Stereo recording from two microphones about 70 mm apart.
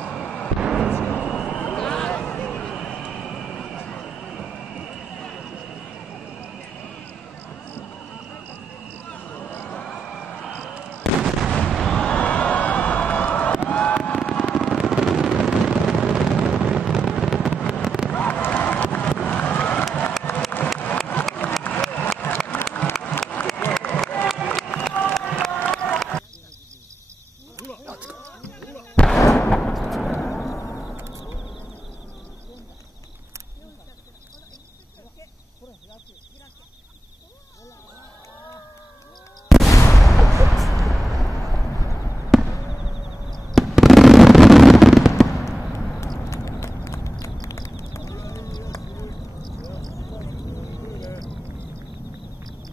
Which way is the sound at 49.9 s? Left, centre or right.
Left.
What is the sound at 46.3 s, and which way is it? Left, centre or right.
Clip-clop, left.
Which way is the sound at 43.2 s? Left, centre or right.
Centre.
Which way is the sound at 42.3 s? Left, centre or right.
Centre.